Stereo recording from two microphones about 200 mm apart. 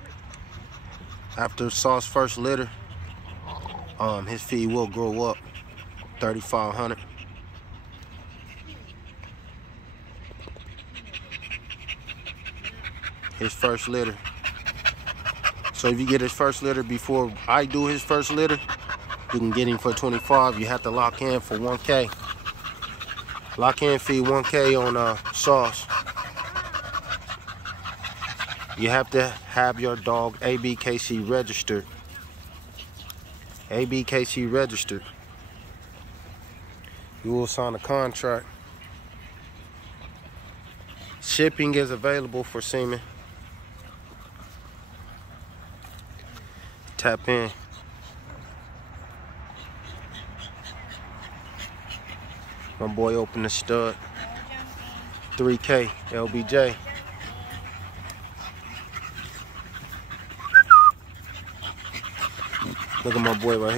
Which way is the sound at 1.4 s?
5° left (ahead or behind).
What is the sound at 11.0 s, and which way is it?
Dog, 55° left (ahead or behind).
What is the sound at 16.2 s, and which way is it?
Speech, centre (ahead or behind).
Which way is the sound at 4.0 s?
5° left (ahead or behind).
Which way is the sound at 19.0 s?
10° left (ahead or behind).